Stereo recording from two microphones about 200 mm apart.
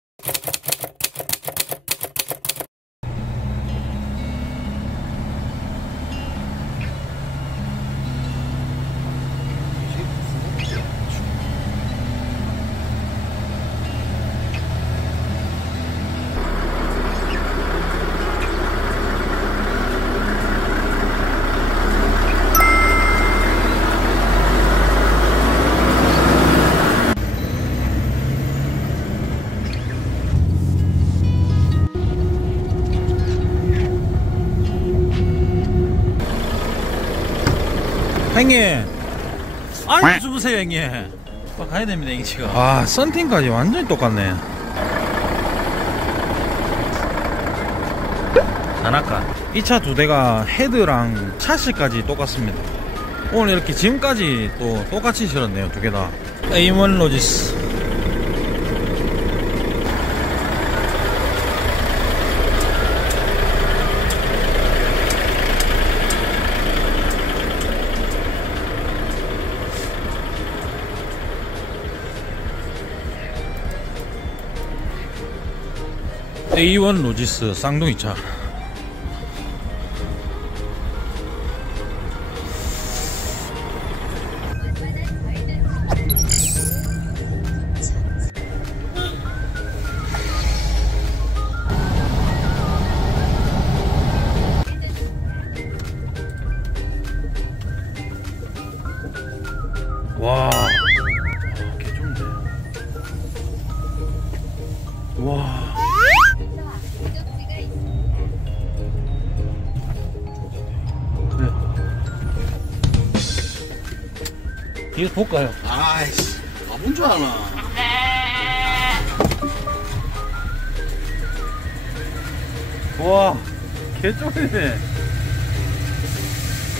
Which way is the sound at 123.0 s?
5° right (ahead or behind).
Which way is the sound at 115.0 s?
35° right (ahead or behind).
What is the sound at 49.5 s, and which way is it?
Speech, 10° right (ahead or behind).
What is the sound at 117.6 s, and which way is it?
Sheep, centre (ahead or behind).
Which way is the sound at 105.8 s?
Centre (ahead or behind).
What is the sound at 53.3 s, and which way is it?
Speech, 15° right (ahead or behind).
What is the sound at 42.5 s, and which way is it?
Speech, 5° right (ahead or behind).